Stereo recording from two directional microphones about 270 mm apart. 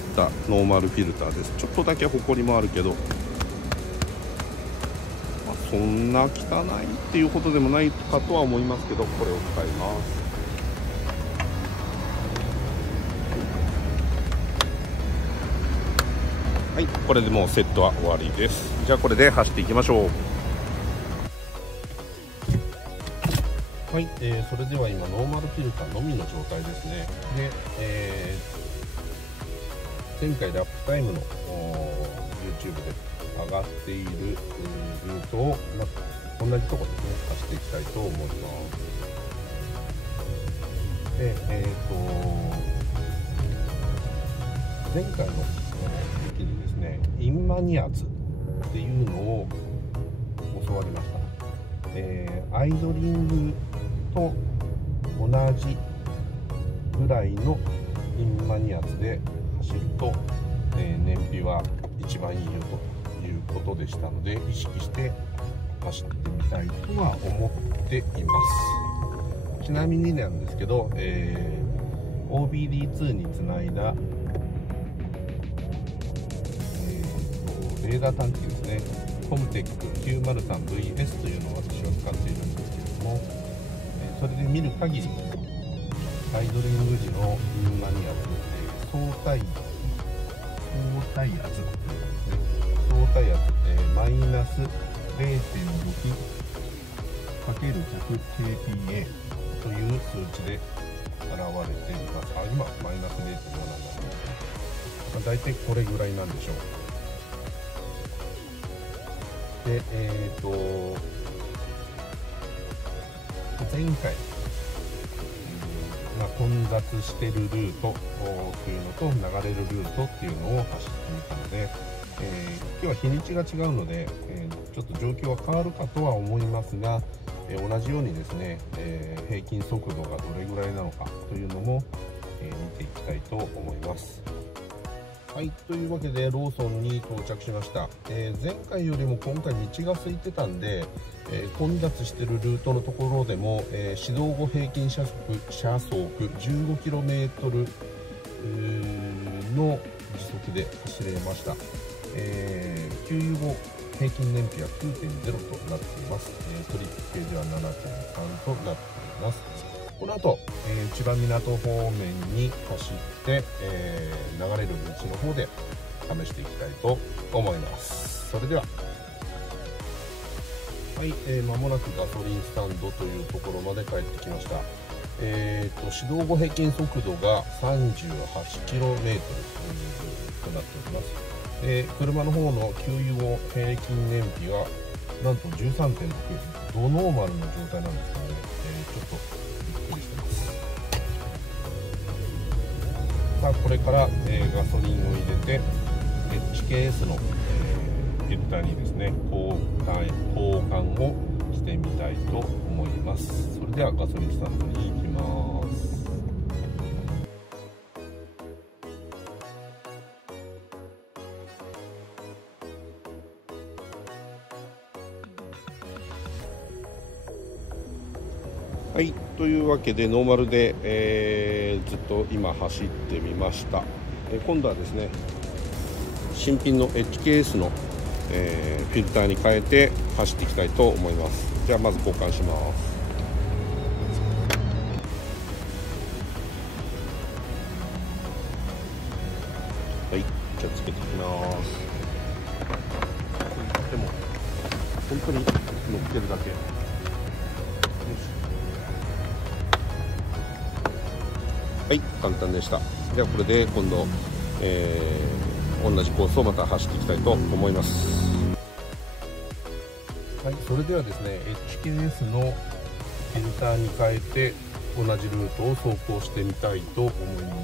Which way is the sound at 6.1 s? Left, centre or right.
Left.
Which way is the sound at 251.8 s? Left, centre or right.
Centre.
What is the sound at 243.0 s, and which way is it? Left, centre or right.
Music, centre.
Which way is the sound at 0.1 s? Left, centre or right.
Left.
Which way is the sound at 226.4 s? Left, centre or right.
Left.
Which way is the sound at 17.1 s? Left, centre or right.
Left.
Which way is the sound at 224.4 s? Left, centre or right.
Left.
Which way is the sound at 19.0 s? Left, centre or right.
Centre.